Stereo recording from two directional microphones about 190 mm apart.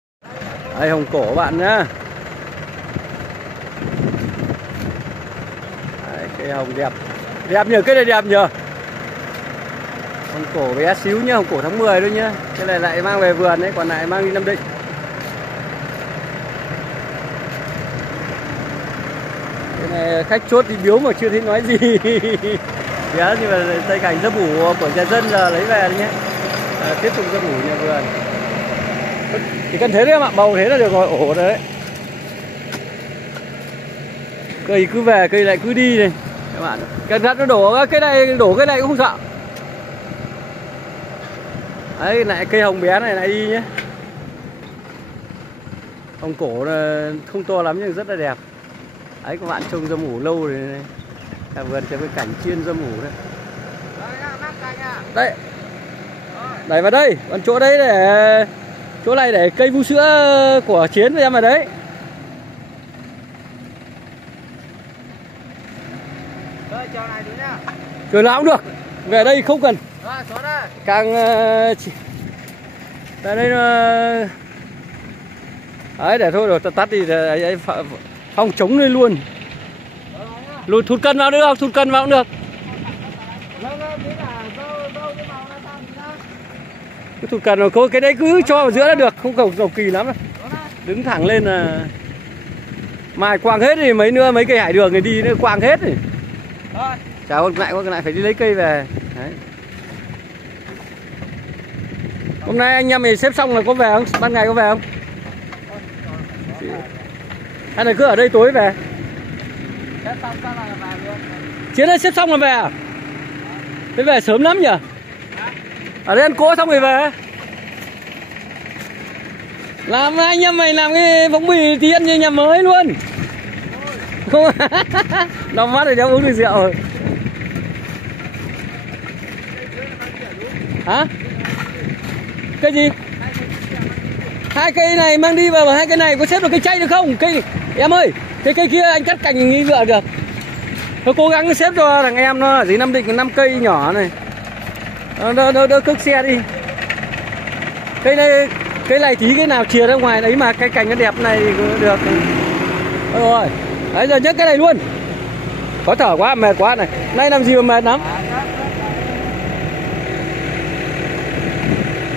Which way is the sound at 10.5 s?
15° right (ahead or behind).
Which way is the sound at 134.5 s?
20° right (ahead or behind).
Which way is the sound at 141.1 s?
25° right (ahead or behind).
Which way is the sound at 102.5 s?
15° right (ahead or behind).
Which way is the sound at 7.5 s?
10° right (ahead or behind).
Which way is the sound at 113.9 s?
25° right (ahead or behind).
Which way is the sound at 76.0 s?
10° right (ahead or behind).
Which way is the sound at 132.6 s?
20° right (ahead or behind).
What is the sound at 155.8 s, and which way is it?
Speech, 15° right (ahead or behind).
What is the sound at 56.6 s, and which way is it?
Speech, 15° right (ahead or behind).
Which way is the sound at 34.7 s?
5° right (ahead or behind).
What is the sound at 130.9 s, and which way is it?
Speech, 20° right (ahead or behind).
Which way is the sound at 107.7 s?
20° right (ahead or behind).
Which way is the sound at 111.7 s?
20° right (ahead or behind).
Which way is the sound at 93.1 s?
10° right (ahead or behind).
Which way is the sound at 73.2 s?
10° right (ahead or behind).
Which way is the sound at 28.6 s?
40° right (ahead or behind).